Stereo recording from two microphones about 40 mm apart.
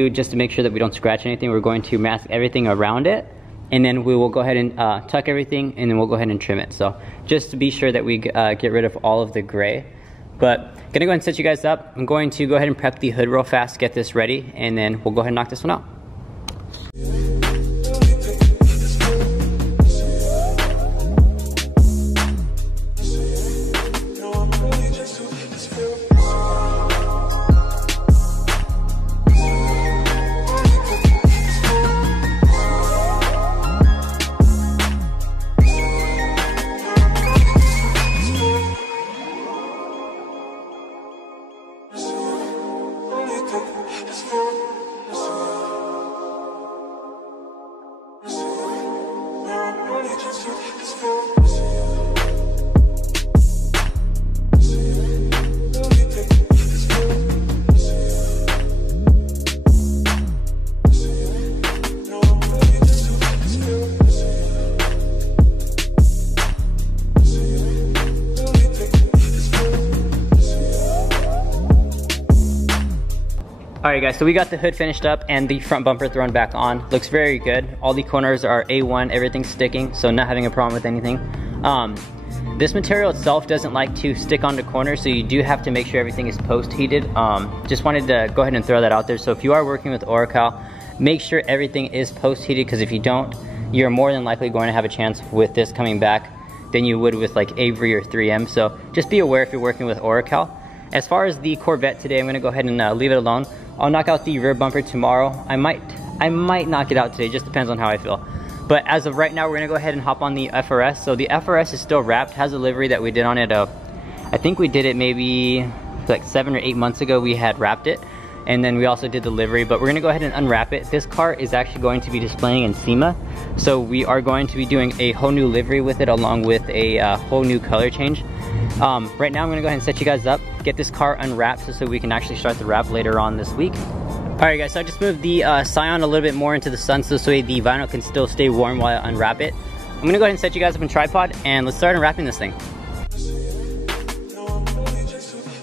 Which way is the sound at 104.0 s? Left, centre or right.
Right.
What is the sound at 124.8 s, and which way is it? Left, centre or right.
Speech, centre.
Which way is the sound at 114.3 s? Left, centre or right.
Right.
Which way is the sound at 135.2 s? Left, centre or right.
Centre.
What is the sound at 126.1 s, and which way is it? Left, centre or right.
Speech, centre.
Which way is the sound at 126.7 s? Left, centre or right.
Right.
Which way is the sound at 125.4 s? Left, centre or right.
Right.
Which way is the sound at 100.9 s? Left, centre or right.
Right.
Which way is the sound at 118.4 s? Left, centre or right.
Right.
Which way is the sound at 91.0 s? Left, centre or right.
Right.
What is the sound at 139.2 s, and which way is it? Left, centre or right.
Speech, centre.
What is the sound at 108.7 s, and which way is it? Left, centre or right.
Speech, centre.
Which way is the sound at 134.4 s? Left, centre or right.
Centre.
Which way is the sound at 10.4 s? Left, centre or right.
Right.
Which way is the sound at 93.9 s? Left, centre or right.
Centre.